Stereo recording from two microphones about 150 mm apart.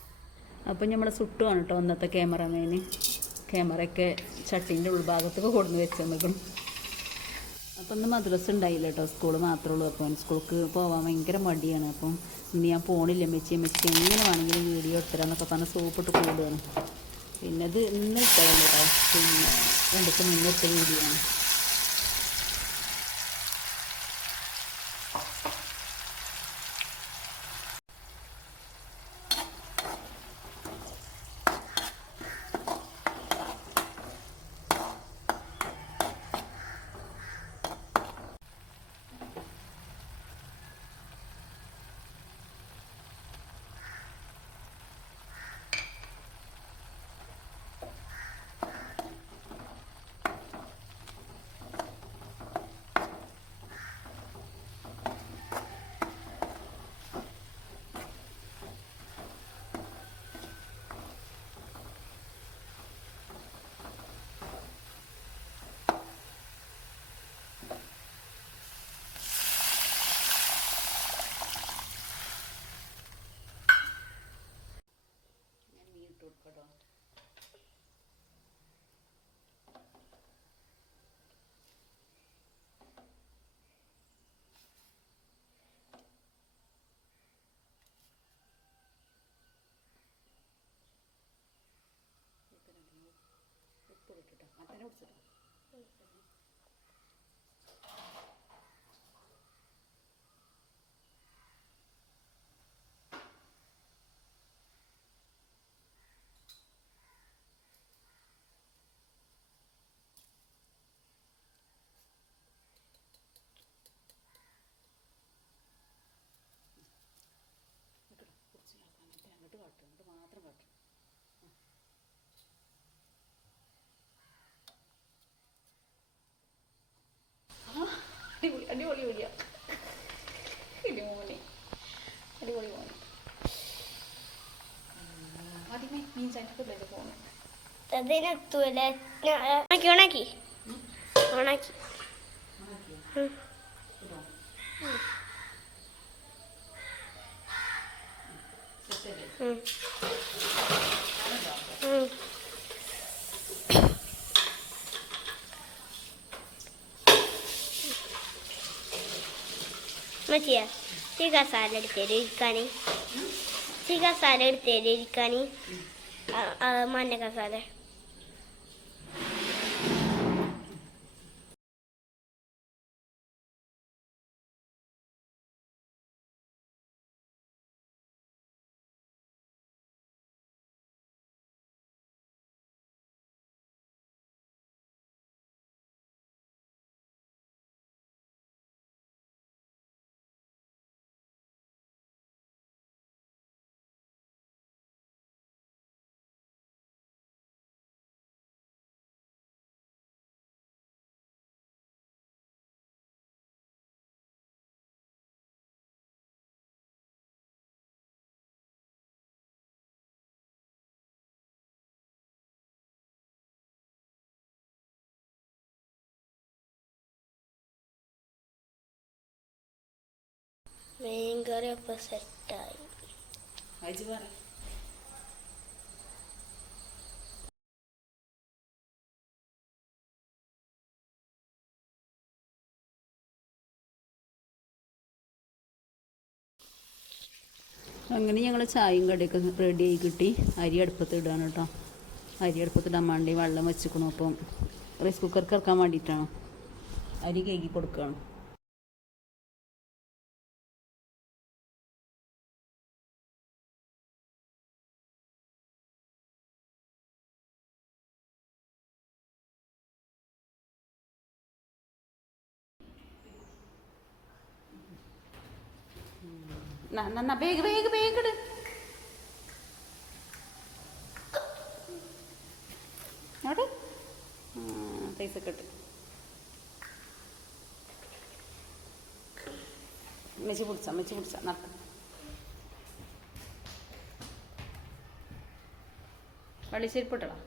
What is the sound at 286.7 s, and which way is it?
A woman's voice, 5° right (ahead or behind).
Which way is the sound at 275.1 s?
15° right (ahead or behind).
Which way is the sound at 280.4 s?
20° right (ahead or behind).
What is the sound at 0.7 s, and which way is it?
A woman's voice, 55° left (ahead or behind).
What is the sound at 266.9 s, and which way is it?
A woman's voice, centre (ahead or behind).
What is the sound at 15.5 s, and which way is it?
A woman's voice, 55° left (ahead or behind).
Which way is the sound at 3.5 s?
50° left (ahead or behind).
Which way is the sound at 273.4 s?
15° right (ahead or behind).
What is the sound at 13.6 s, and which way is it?
Speech, centre (ahead or behind).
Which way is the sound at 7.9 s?
55° left (ahead or behind).